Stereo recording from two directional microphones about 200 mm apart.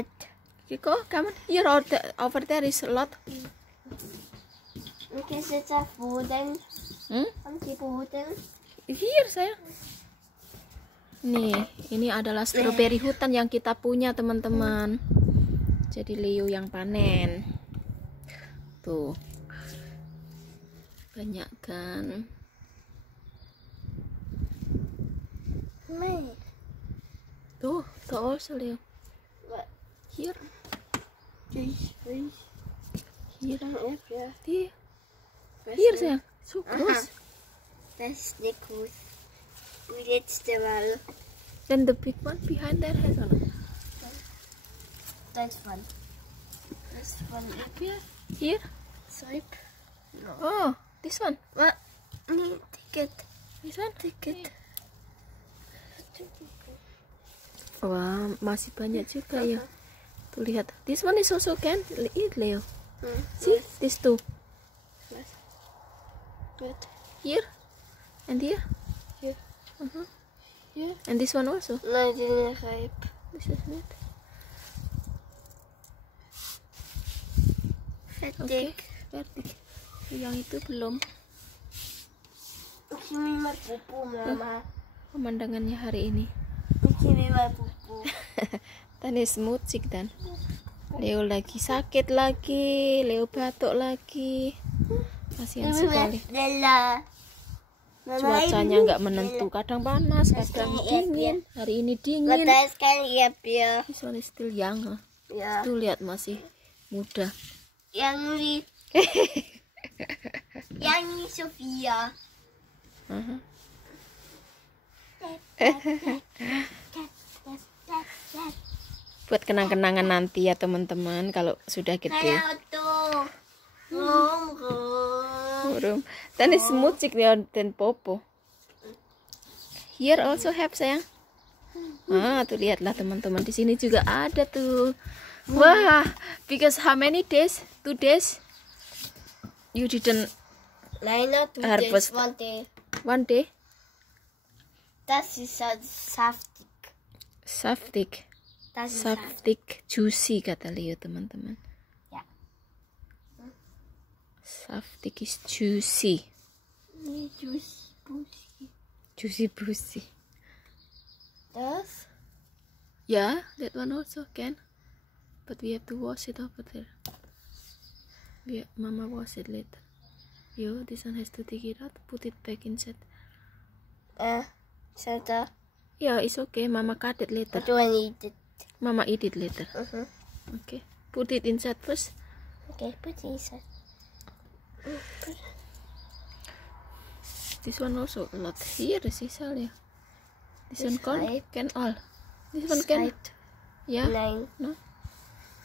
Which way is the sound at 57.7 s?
10° right (ahead or behind).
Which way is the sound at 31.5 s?
30° right (ahead or behind).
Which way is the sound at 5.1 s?
30° right (ahead or behind).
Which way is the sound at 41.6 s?
10° right (ahead or behind).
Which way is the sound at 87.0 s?
10° right (ahead or behind).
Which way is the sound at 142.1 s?
25° left (ahead or behind).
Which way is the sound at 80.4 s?
Centre (ahead or behind).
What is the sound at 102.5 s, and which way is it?
Speech, 30° left (ahead or behind).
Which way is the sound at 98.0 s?
5° right (ahead or behind).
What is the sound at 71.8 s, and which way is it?
A child's voice, 25° right (ahead or behind).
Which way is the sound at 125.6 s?
Centre (ahead or behind).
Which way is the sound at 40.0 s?
50° right (ahead or behind).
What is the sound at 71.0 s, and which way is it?
A woman's voice, 5° right (ahead or behind).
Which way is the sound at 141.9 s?
Centre (ahead or behind).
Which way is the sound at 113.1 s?
Centre (ahead or behind).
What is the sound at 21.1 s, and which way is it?
Speech, centre (ahead or behind).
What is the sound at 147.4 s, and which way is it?
Speech, 5° left (ahead or behind).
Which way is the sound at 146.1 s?
15° left (ahead or behind).